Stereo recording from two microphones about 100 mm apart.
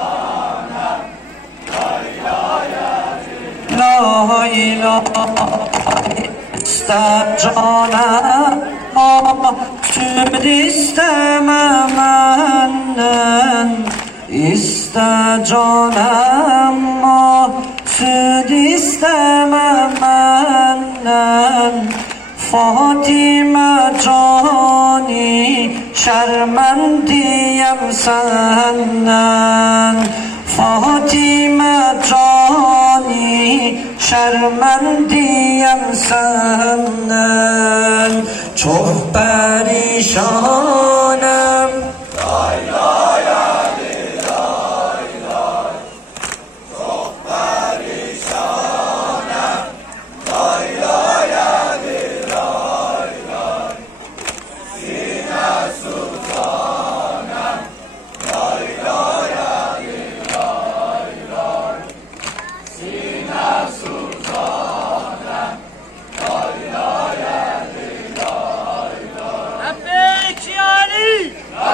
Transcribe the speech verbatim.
İster canım şimdi istemem benden, İster canım süt istemem benden. Fatime cani şermendiyem senden, Fatime cani şermendiyem senden. Çok perişanım lay lay lay lay lay, çok perişanım lay lay lay lay lay, Sine Sultanım lay lay lay lay lay, Sine Sultanım lay lay lay lay lay.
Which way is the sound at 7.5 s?
Centre (ahead or behind).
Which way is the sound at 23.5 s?
20° left (ahead or behind).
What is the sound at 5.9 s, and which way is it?
Mechanisms, centre (ahead or behind).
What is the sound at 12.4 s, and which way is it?
Music, 15° left (ahead or behind).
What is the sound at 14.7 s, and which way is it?
Music, 15° left (ahead or behind).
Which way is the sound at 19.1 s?
Centre (ahead or behind).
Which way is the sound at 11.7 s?
5° right (ahead or behind).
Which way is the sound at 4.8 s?
Centre (ahead or behind).